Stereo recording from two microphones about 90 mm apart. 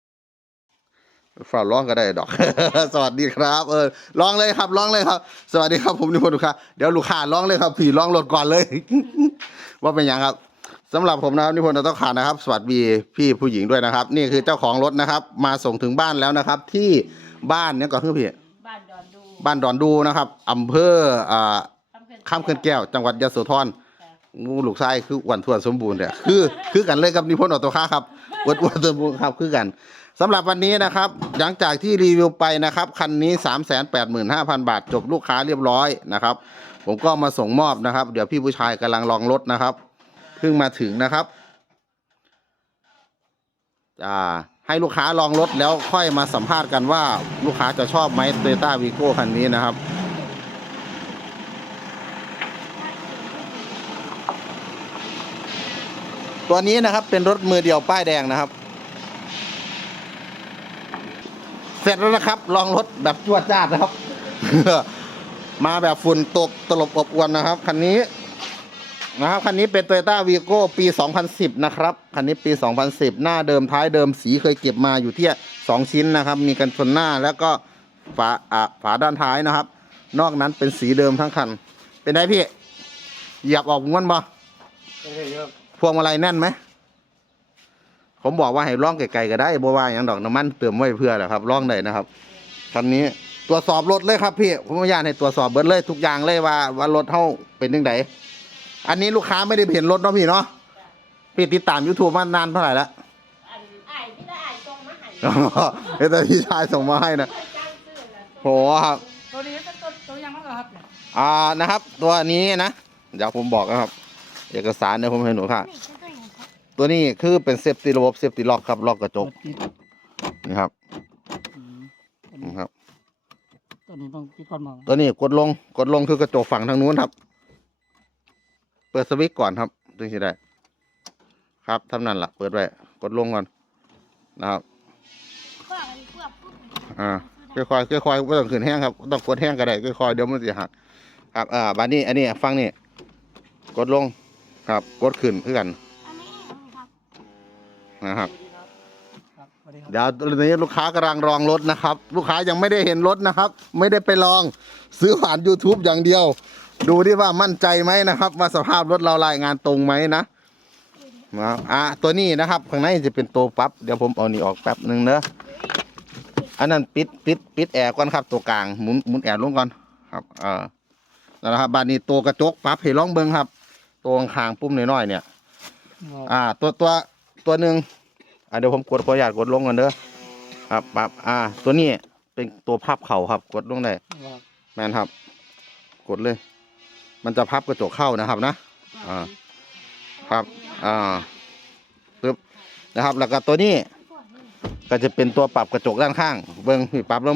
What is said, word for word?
ฝ่าร้องก็ได้ดอก สวัสดีครับเออร้องเลยครับร้องเลยครับสวัสดีครับผมนิพนธ์ลูกค้าเดี๋ยวลูกค้าร้องเลยครับพี่ร้องรถก่อนเลย ว่าเป็นยังครับสำหรับผมนะครับนิพนธ์ต้องขาดนะครับสวัสดีพี่ผู้หญิงด้วยนะครับนี่คือเจ้าของรถนะครับมาส่งถึงบ้านแล้วนะครับที่บ้านเนี่ยก่อนคือพี่บ้านดอนดูบ้านดอนดูนะครับอำเภออ่าข้ามเขื่อนแก้วจังหวัดยโสธรงูลูกชายคืออ้วนท้วนสมบูรณ์เนี่ยคือคือกันเลยกับนิพนธ์ออโต้คาร์ครับอ้วนอ้วนสมบูรณ์ครับคือกันสำหรับวันนี้นะครับหลังจากที่รีวิวไปนะครับคันนี้ สามแสนแปดหมื่นห้าพัน บาทจบลูกค้าเรียบร้อยนะครับผมก็มาส่งมอบนะครับเดี๋ยวพี่ผู้ชายกำลังลองรถนะครับเพิ่งมาถึงนะครับจะให้ลูกค้าลองรถแล้วค่อยมาสัมภาษณ์กันว่าลูกค้าจะชอบไหม Toyota Vigo คันนี้นะครับตัวนี้นะครับเป็นรถมือเดียวป้ายแดงนะครับเสร็จแล้วนะครับลองรถแบบจวดจ้าดนะครับ มาแบบฝุ่นตกตลบอบอวนนะครับคันนี้นะครับคันนี้เป็น Toyota Vigo ปีสองพันสิบนะครับคันนี้ปีสองพันสิบหน้าเดิมท้ายเดิมสีเคยเก็บมาอยู่ที่สองชิ้นนะครับมีกันชนหน้าแล้วก็ฝาอ่ะฝาด้านท้ายนะครับนอกนั้นเป็นสีเดิมทั้งคันเป็นไงพี่เหยียบออกม้วนบ่พวงมาลัยแน่นไหมผมบอกว่าให้ล่องไกลๆก็ได้บัวว่าอย่างดอกน้ำมันเติมไว้เพื่อแหละครับล่องได้นะครับคันนี้ตรวจสอบรถเลยครับพี่ผมอนุญาตให้ตรวจสอบเบิดเลยทุกอย่างเลยว่าว่ารถเท่าเป็นยังไงอันนี้ลูกค้าไม่ได้เห็นรถเนาะพี่เนาะพี่ติดตาม ยูทูบ มานานเท่าไหร่แล้วอันไอ้พี่ได้ไอ้ส่งมาให้แต่พี่ชายส่งมาให้นะโหครับตัวนี้เป็นตัวตัวยังไงครับอ่านะครับตัวนี้นะเดี๋ยวผมบอกนะครับเอกสารเนี่ยผมให้หนูค่ะตัวนี้คือเป็นเซฟตี้ระบบเซฟตี้ล็อกครับล็อกกระจกนี่ครับนี่ครับตัวนี้ต้องปิดก่อนมองตัวนี้กดลงกดลงคือกระจกฝั่งทางนู้นครับเปิดสวิตช์ก่อนครับถึงจะได้ครับทำนั่นแหละเปิดไว้กดลงก่อนนะครับอ่าค่อยๆค่อยๆไม่ต้องขืนแห้งครับต้องกดแห้งก็ได้ค่อยๆเดี๋ยวมันจะหักครับอ่าบานนี้อันนี้ฟังนี่กดลงครับกดขึ้นคือกันนะครับเดี๋ยวตอนนี้ลูกค้ากำลังลองรถนะครับลูกค้ายังไม่ได้เห็นรถนะครับไม่ได้ไปลองซื้อผ่าน ยูทูบ อย่างเดียวดูที่ว่ามั่นใจไหมนะครับว่าสภาพรถเรารายงานตรงไหมนะนะอ่ะตัวนี้นะครับข้างในจะเป็นตัวปั๊บเดี๋ยวผมเอานี่ออกแป๊บหนึ่งเนอะอันนั้นปิดปิดปิดแอร์ก่อนครับตัวกลางหมุนหมุนแอร์ลงก่อนครับเออนะครับบานนี้ตัวกระจกปั๊บให้ลองเบิ้งครับตัวข้างปุ่มน้อยๆเนี่ยอ่าตัวตัวตัวหนึ่งอ่าเดี๋ยวผมกดขออนุญาตกดลงกันเด้อครับปั๊บอ่าตัวนี้เป็นตัวพับเข่าครับกดลงได้แมนครับกดเลยมันจะพับกระจกเข้านะครับนะอ่าครับอ่าปึ๊บนะครับแล้วก็ตัวนี้ก็จะเป็นตัวปรับกระจกด้านข้างเบิ้งพี่ปรับลง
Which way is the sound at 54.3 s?
35° left (ahead or behind).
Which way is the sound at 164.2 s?
40° left (ahead or behind).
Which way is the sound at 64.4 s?
10° right (ahead or behind).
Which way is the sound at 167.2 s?
Centre (ahead or behind).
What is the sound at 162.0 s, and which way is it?
Speech, centre (ahead or behind).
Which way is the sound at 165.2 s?
25° left (ahead or behind).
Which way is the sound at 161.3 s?
30° right (ahead or behind).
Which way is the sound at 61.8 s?
20° right (ahead or behind).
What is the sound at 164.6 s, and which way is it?
Speech, 25° left (ahead or behind).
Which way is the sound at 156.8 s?
40° right (ahead or behind).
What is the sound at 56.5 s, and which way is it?
Speech, centre (ahead or behind).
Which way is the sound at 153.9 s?
25° right (ahead or behind).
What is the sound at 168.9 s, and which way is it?
Speech, 25° right (ahead or behind).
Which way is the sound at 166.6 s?
15° left (ahead or behind).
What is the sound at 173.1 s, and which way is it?
Speech, 15° right (ahead or behind).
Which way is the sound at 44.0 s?
10° right (ahead or behind).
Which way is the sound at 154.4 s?
45° right (ahead or behind).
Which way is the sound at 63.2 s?
20° left (ahead or behind).